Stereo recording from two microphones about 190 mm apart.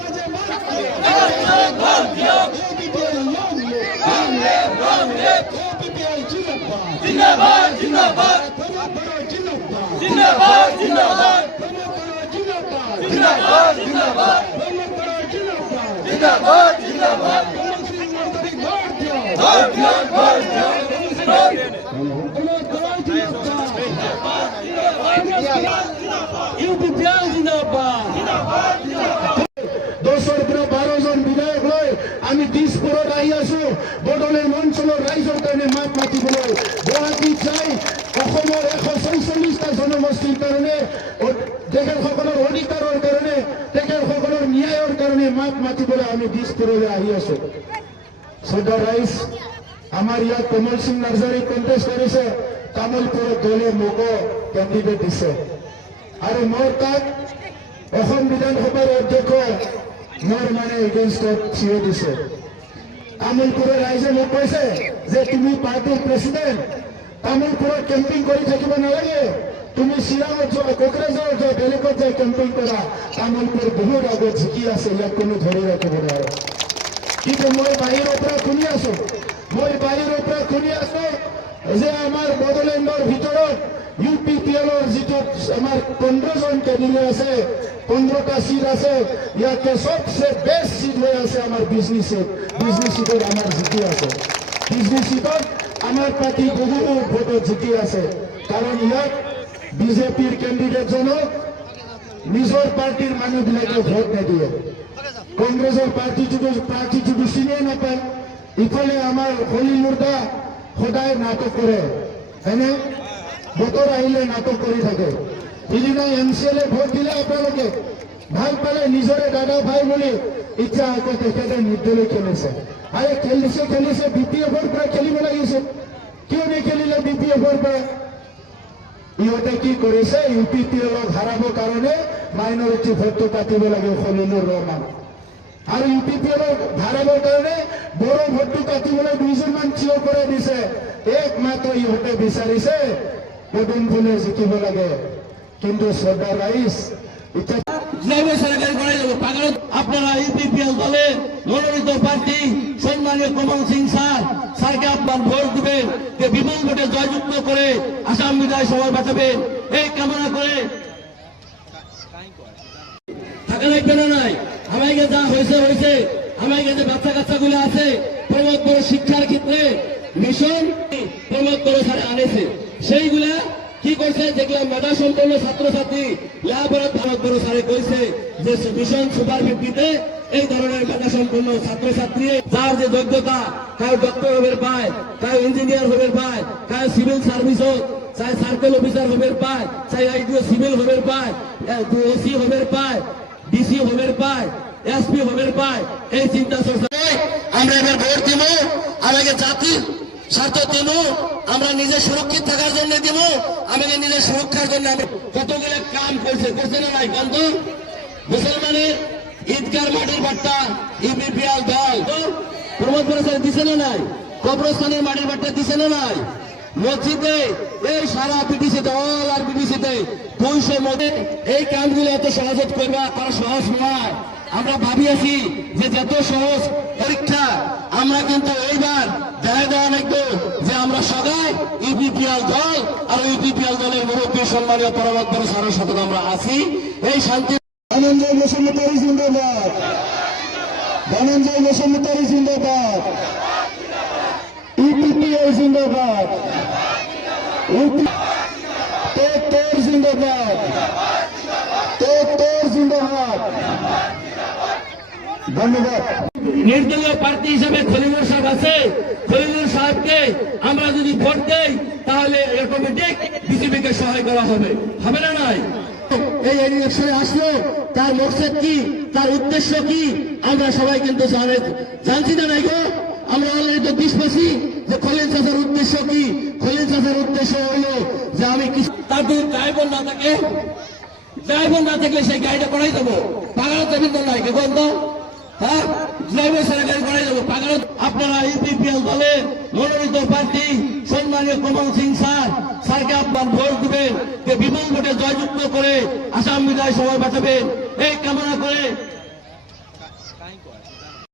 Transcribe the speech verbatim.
दोसर पुरा बारह जन विधायक लय आमी दिस पुरो राही आसु बडोलेण्ड अञ्चলৰ ৰাইজৰ কাৰণে মাত মাতিবলৈ গুৱাহাটীত যাই অসমৰ এশ ছয়চল্লিছটা জনগোষ্ঠীৰ কাৰণে তেখেতসকলৰ অধিকাৰৰ কাৰণে তেখেতসকলৰ ন্যায়ৰ কাৰণে মাত মাতিবলৈ আমি দিছ পুৰলৈ আহি আছো। শ্ৰদ্ধা ৰাইজ, আমাৰ ইয়াত কমল সিং নাৰ্জাৰী কণ্টেষ্ট কৰিছে, তামোলপুৰত দলে মোক কেণ্ডিডেট দিছে আৰু মোৰ তাত অসম বিধানসভাৰ অধ্যক্ষ মোৰ মানে এগেইনষ্টত থিয় দিছে। তামোলপুৰৰ ৰাইজে মোক কৈছে যে তুমি পাৰ্টিৰ প্ৰেচিডেণ্ট, তামোলপুৰত কেম্পিং কৰি থাকিব নালাগে, তুমি শ্বিলঙত যোৱা, কোকৰাঝাৰত যোৱা, বেলেগত যাই কেম্পিং কৰা, তামোলপুৰ বহুত আগত জিকি আছে, ইয়াক কোনো ধৰি ৰাখিব নোৱাৰে। কিন্তু মই বাহিৰৰ পৰা শুনি আছো মই বাহিৰৰ পৰা শুনি আছো যে আমাৰ বড়োলেণ্ডৰ ভিতৰত ইউ পি পি এলৰ যিটো আমাৰ পোন্ধৰজন কেণ্ডিডেট আছে, পোন্ধৰটা সিট আছে, ইয়াতে সবচে বেষ্ট সিট হৈ আছে আমাৰ বিজনেছ সিট। বিজনেছ সিটত আমাৰ জিকি আছে, বিজনেছ সিটত আমাৰ পাৰ্টি বহু ভোটত জিকি আছে, কাৰণ ইয়াত বিজেপিৰ কেণ্ডিডেটজনক নিজৰ পাৰ্টিৰ মানুহবিলাকে ভোট নিদিয়ে। কংগ্ৰেছৰ পাৰ্টিটো পাৰ্টিটো চিনিয়ে নাপায়। ইফালে আমাৰ হলি মুৰ্দা সদায় নাটক কৰে, হয়নে? ভোটৰ আহিলে নাটক কৰি থাকে। সিদিনা এম চি এলে ভোট দিলে আপোনালোকে ভাল পালে নিজৰে দাদা ভাই বুলি, এতিয়া আকৌ তেখেতে নিৰ্দলীয় খেলিছে। আৰে খেলিছে খেলিছে বি পি এফৰ পৰা খেলিব লাগিছে, কিয় নেখেলিলে বি পি এফৰ পৰা? ইহঁতে কি কৰিছে, ইউ পি পি এলক হাৰাবৰ কাৰণে মাইনৰিটি ভোটটো কাটিব লাগে খলিলুৰ ৰহমান, আৰু ইউ পি পি এলক হাৰাবৰ কাৰণে বড়ো ভোটটো কাটিবলৈ দুইজনমান থিয় কৰাই দিছে। একমাত্ৰ ইহঁতে বিচাৰিছে পদুম ফুলে জিকিব লাগে। কিন্তু শ্ৰদ্ধা ৰাইজ, আপনারা ইউপিপিএল দলের মনোনীত প্রার্থী সম্মানীয় কমল সিং স্যার স্যারকে আপনার ভোট দেবেন, যে বিপুল ভোটে জয়যুক্ত করে আসাম বিধানসভায় পাঠাবেন, এই কামনা করে থাকা লাগবে না নাই আমাকে যা হয়েছে হয়েছে আমাকে যে বাচ্চা কাচ্চা গুলো আছে প্রমোদ বড় শিক্ষার ক্ষেত্রে মিশন প্রমোদ বড় স্যারে আনেছে সেইগুলা কি করছে যেগুলা মেধা সম্পন্ন ছাত্রছাত্রী লেখাপড়া প্রমোদ বড় স্যারে কইছে যে মিশন সুপার ভিত্তিতে এই ধরনের মেধা সম্পন্ন ছাত্রছাত্রী যার যে যোগ্যতা কারো ডক্টর হবে পায় কারো ইঞ্জিনিয়ার হবে পায় কারো সিভিল সার্ভিস হোক চাই সার্কেল অফিসার হবে পায় চাই আইডিও সিভিল হবে পায় ওসি হবে পায় ডিসি হবে পায় এসপি হবে পায় এই চিন্তা চর্চা আমরা এবার ভোট দিব আমাকে জাতির স্বার্থ দিব আমরা নিজে সুরক্ষিত থাকার জন্য দিব আমাকে নিজের সুরক্ষার জন্য কতগুলো কাম করছে করছে না নাই কান্ত মুসলমানের ঈদগার মাটির বাট্টা ইউপিপিএল দল প্রমোদ বড় স্যার দিছে না নাই কবরস্থানের মাটির বাট্টা দিছে না নাই মসজিদে এই সারা পিটিসিতে অল আর পিটিসিতে দুইশো মধ্যে এই কামগুলো এত সহজ করবা তারা সহজ নয় আমরা ভাবি আছি যে যত সহজ পরীক্ষা আমরা কিন্তু এইবার দেখা দেওয়া নাকবো যে আমরা সবাই ইউপিপিএল দল আর ইউপিপিএল দলের মুরব্বী সম্মানীয় প্রমোদ বড় স্যারের সাথে আমরা আছি এই শান্তি ধনঞ্জয় বসুমতারী জিন্দাবাদ ধনঞ্জয় বসুমতারী জিন্দাবাদ ইউপিপিএল জিন্দাবাদ তোর জিন্দাবাদ তোর তোর জিন্দাবাদ ধন্যবাদ নির্দলীয় প্রার্থী হিসাবে খলিলুর সাহেব আছে খলিলুর সাহেবকে আমরা যদি ভোট দেই তাহলে অটোমেটিক বিজেপিকে সহায় করা হবে হবে না নাই এই ইলেকশনে আসলো তার মকসদ কি তার উদ্দেশ্য কি আমরা সবাই কিন্তু জানছি না নাই গো আমরা অলরেডি তো বিশ্বাসী যে খলিল চাচার উদ্দেশ্য কি খলিল চাচার উদ্দেশ্য হলো যে আমি তার যদি ড্রাইভার না থাকে ড্রাইভার না থাকলে সেই গাড়িটা করাই দেবো পাগানো যাবি তো নাই কেন তো হ্যাঁ ড্রাইভার সারা গাড়ি করাই দেবো পাগানো আপনারা ইউপিপিএল দলে মনোনীত প্রার্থী সম্মানীয় কমল সিং স্যার স্যারকে আপনার ভোট দিবেন যে বিপুল ভোটে জয়যুক্ত করে আসাম বিধানসভায় পাঠাবেন এই কামনা করে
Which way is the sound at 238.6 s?
50° right (ahead or behind).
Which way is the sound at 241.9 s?
25° right (ahead or behind).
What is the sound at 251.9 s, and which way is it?
Music, 20° right (ahead or behind).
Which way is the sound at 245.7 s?
35° right (ahead or behind).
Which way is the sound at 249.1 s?
30° right (ahead or behind).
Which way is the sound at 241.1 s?
50° right (ahead or behind).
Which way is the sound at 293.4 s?
25° right (ahead or behind).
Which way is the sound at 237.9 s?
50° right (ahead or behind).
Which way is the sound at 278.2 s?
40° right (ahead or behind).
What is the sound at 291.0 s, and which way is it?
A man's voice, 50° right (ahead or behind).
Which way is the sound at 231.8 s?
25° right (ahead or behind).